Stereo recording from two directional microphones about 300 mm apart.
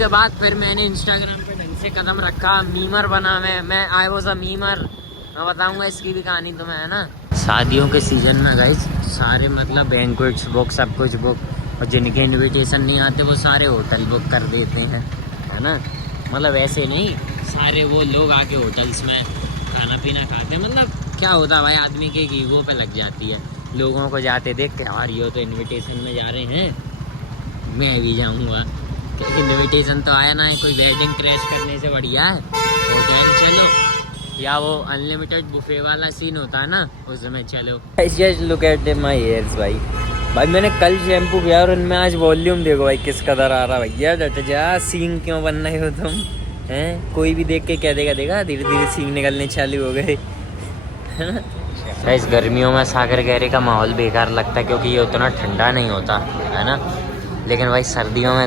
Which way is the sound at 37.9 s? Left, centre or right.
Centre.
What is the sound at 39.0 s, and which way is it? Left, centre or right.
Speech, centre.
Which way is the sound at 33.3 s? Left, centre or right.
Left.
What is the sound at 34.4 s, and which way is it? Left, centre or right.
Speech, centre.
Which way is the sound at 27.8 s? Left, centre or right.
Centre.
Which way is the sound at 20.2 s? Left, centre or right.
Left.